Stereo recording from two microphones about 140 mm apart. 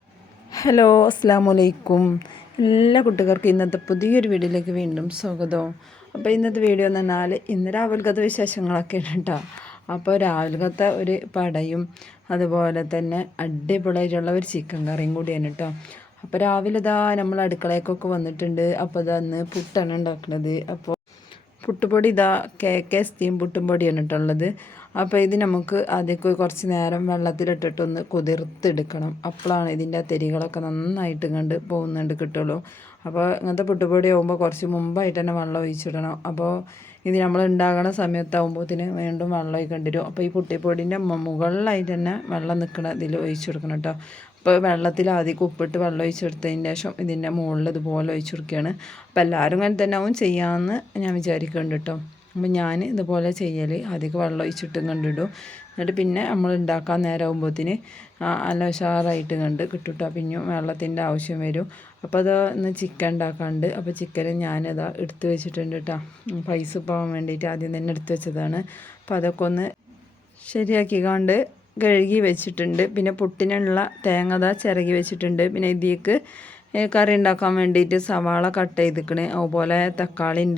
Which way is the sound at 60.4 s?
15° left (ahead or behind).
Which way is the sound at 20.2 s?
30° left (ahead or behind).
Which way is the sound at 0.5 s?
25° left (ahead or behind).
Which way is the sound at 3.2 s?
20° left (ahead or behind).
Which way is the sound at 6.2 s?
10° left (ahead or behind).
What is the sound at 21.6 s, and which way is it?
A woman's voice, 10° left (ahead or behind).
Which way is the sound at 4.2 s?
Centre (ahead or behind).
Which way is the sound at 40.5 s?
10° left (ahead or behind).